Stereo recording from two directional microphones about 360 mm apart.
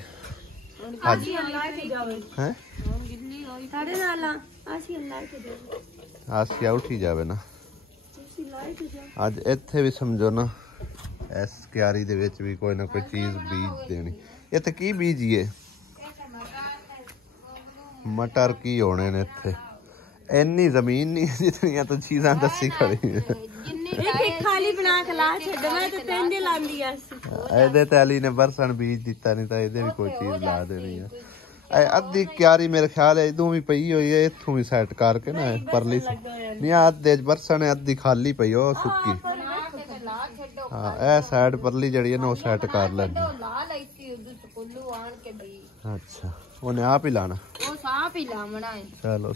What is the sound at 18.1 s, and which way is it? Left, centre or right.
A woman's voice, centre.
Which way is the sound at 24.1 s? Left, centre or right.
Centre.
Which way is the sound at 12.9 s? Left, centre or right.
Right.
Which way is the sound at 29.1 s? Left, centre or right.
Centre.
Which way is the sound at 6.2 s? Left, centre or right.
Centre.